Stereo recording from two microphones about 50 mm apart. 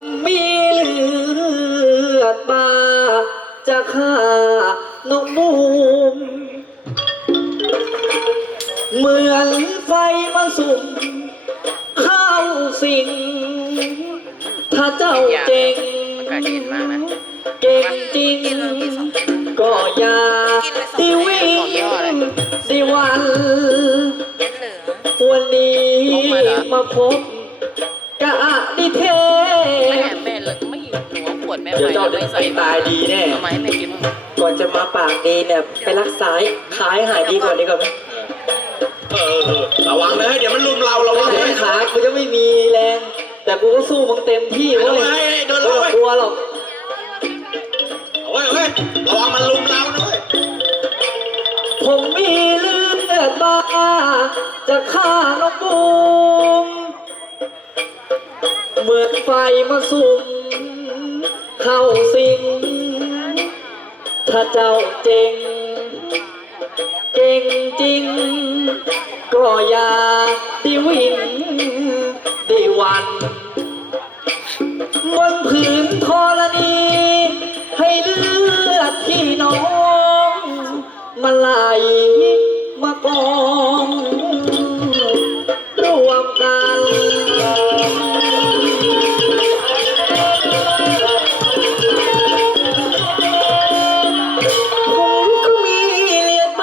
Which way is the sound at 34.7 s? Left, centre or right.
Left.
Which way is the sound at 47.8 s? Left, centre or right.
Left.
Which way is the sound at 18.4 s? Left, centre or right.
Centre.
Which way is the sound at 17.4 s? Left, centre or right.
Left.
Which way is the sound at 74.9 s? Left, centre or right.
Left.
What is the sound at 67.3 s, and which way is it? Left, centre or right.
Music, left.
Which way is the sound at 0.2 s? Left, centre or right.
Left.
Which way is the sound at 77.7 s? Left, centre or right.
Left.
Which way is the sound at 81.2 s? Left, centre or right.
Left.